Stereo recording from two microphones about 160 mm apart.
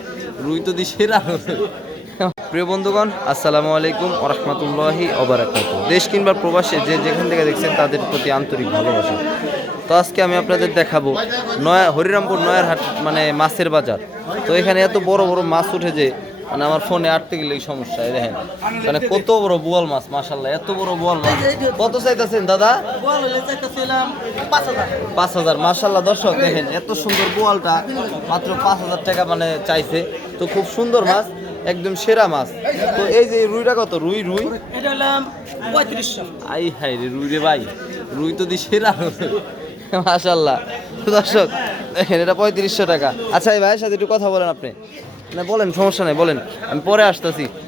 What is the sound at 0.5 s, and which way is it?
Speech, 5° left (ahead or behind).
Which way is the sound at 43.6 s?
30° left (ahead or behind).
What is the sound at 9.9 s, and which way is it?
Speech, centre (ahead or behind).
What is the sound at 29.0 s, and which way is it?
A man's voice, 5° left (ahead or behind).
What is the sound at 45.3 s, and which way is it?
A man's voice, 20° right (ahead or behind).